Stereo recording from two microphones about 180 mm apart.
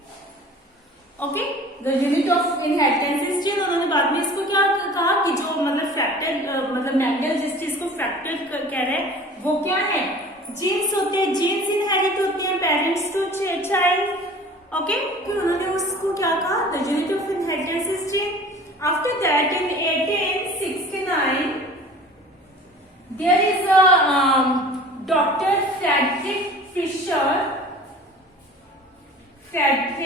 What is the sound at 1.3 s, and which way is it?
A woman's voice, 10° left (ahead or behind).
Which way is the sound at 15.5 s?
20° left (ahead or behind).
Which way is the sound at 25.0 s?
Centre (ahead or behind).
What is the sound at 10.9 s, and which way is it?
A woman's voice, 25° left (ahead or behind).